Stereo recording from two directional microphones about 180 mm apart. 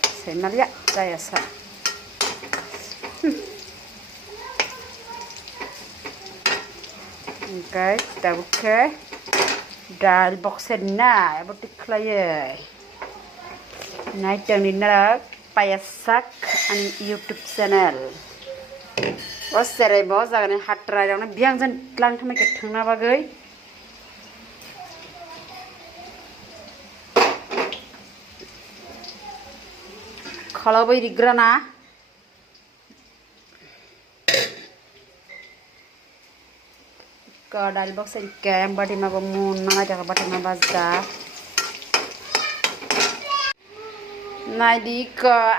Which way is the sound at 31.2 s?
15° left (ahead or behind).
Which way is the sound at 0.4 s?
Centre (ahead or behind).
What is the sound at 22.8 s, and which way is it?
Speech, 10° left (ahead or behind).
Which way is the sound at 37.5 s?
15° right (ahead or behind).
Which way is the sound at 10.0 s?
10° left (ahead or behind).